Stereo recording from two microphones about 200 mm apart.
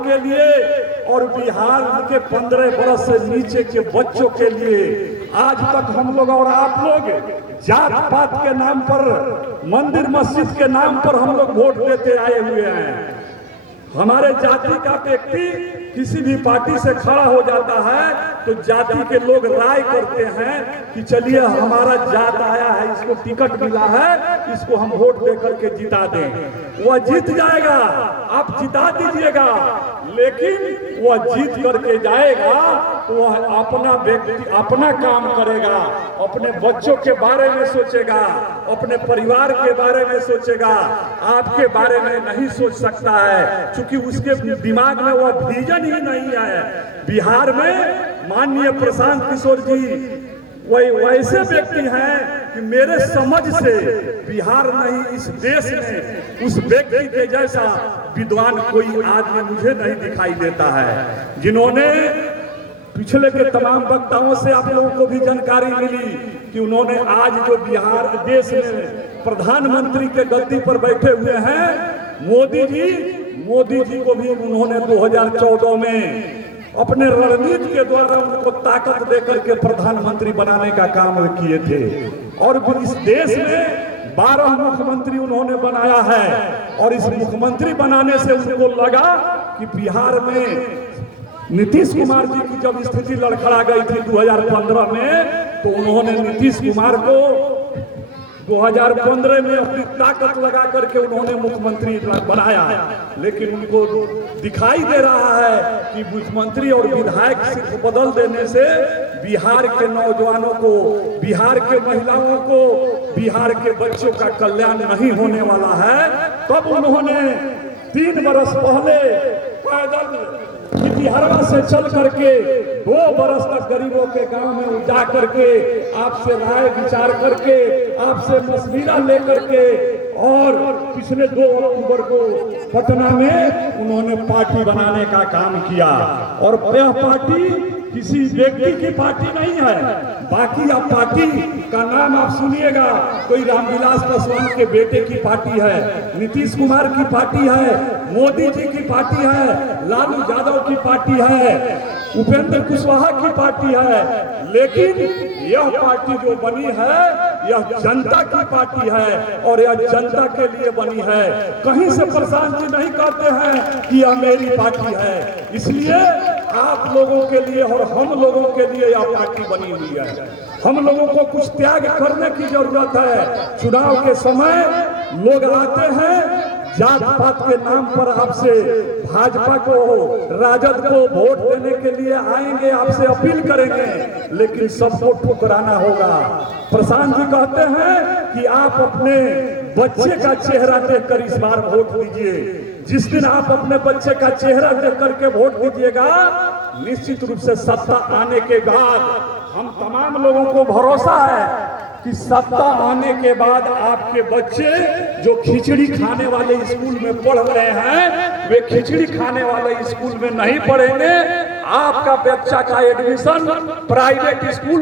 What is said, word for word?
के लिए और बिहार के पंद्रह बरस से नीचे के बच्चों के लिए आज तक हम लोग और आप लोग जात पात के नाम पर, मंदिर मस्जिद के नाम पर हम लोग वोट देते आए हुए हैं। हमारे जाति का व्यक्ति किसी भी पार्टी से खड़ा हो जाता है तो जाति के लोग राय करते हैं कि चलिए हमारा जात आया है, इसको टिकट मिला है, इसको हम वोट दे करके जिता दें। वह जीत जाएगा, आप जिता दीजिएगा, लेकिन वह जीत करके जाएगा तो वह अपना व्यक्ति अपना काम करेगा, अपने बच्चों के बारे में सोचेगा, अपने परिवार के बारे में सोचेगा, आपके बारे में नहीं सोच सकता है, क्योंकि उसके दिमाग में वह विजन ही नहीं है। बिहार में माननीय प्रशांत किशोर जी वही वैसे व्यक्ति हैं कि मेरे समझ से बिहार नहीं इस देश में उस व्यक्ति के जैसा विद्वान कोई आदमी मुझे नहीं दिखाई देता है, जिन्होंने पिछले के तमाम वक्ताओं से आप लोगों को भी जानकारी मिली कि उन्होंने आज जो बिहार देश में प्रधानमंत्री के गद्दी पर बैठे हुए हैं मोदी जी, मोदी जी को भी उन्होंने दो हजार चौदह में अपने रणनीति के द्वारा उनको ताकत देकर के प्रधानमंत्री बनाने का काम किए थे। और इस देश में बारह मुख्यमंत्री उन्होंने बनाया है और इस मुख्यमंत्री बनाने से उनको लगा कि बिहार में नीतीश कुमार जी की जब स्थिति लड़खड़ा गई थी दो हजार पंद्रह में, तो उन्होंने नीतीश कुमार को दो हजार पंद्रह में अपनी ताकत लगा करके उन्होंने मुख्यमंत्री बनाया, लेकिन उनको दिखाई दे रहा है कि मुख्यमंत्री और विधायक सिर्फ बदल देने से बिहार के नौजवानों को, बिहार के महिलाओं को, बिहार के बच्चों का कल्याण नहीं होने वाला है। तब उन्होंने तीन बरस पहले पैदल बिहारवा से चल करके दो बरस तक गरीबों के गांव में जा करके आपसे राय विचार करके, आपसे मशविरा लेकर के, और पिछले दो अक्टूबर को पटना में उन्होंने पार्टी बनाने का काम किया। और यह पार्टी किसी व्यक्ति की पार्टी नहीं है। बाकी आप पार्टी का नाम आप सुनिएगा, कोई रामविलास पासवान के बेटे की पार्टी है, नीतीश कुमार की पार्टी है, मोदी जी की पार्टी है, लालू यादव की पार्टी है, उपेंद्र कुशवाहा की पार्टी है, लेकिन यह पार्टी जो बनी है यह जनता की पार्टी है और यह जनता के लिए बनी है। कहीं से प्रशांत जी नहीं कहते हैं कि यह मेरी पार्टी है, इसलिए आप लोगों के लिए और हम लोगों के लिए यह पार्टी बनी हुई है। हम लोगों को कुछ त्याग करने की जरूरत है। चुनाव के समय लोग आते हैं, जात पात के नाम पर आपसे भाजपा को, राजद को वोट देने के लिए आएंगे, आपसे अपील करेंगे, लेकिन सबको ठुकराना होगा। प्रशांत जी कहते हैं कि आप अपने बच्चे का चेहरा देखकर इस बार वोट दीजिए। जिस दिन आप अपने बच्चे का चेहरा देख करके वोट दीजिएगा, निश्चित रूप से सत्ता आने के बाद हम तमाम लोगों को भरोसा है कि सत्ता आने के बाद आपके बच्चे जो खिचड़ी खाने वाले स्कूल में पढ़ रहे हैं, वे खिचड़ी खाने वाले स्कूल में नहीं पढ़ेंगे। आपका बच्चा का एडमिशन प्राइवेट स्कूल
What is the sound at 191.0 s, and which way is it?
A man's voice, 50° right (ahead or behind).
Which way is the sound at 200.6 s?
20° right (ahead or behind).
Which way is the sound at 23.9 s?
45° right (ahead or behind).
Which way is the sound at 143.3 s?
45° right (ahead or behind).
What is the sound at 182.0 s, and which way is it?
A man's voice, 50° right (ahead or behind).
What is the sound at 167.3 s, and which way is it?
A man's voice, 45° right (ahead or behind).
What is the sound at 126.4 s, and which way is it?
A man's voice, 45° right (ahead or behind).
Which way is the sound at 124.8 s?
45° right (ahead or behind).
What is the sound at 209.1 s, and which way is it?
A man's voice, 15° left (ahead or behind).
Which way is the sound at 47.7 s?
50° right (ahead or behind).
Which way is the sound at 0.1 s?
45° right (ahead or behind).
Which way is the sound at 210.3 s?
Centre (ahead or behind).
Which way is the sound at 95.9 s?
45° right (ahead or behind).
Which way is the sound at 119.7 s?
40° right (ahead or behind).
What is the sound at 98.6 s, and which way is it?
A man's voice, 50° right (ahead or behind).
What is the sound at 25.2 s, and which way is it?
A man's voice, 50° right (ahead or behind).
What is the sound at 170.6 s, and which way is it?
A man's voice, 50° right (ahead or behind).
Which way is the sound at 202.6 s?
25° left (ahead or behind).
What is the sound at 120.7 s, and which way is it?
A man's voice, 40° right (ahead or behind).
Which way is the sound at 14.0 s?
50° right (ahead or behind).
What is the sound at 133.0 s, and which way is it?
A man's voice, 40° right (ahead or behind).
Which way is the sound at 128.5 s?
45° right (ahead or behind).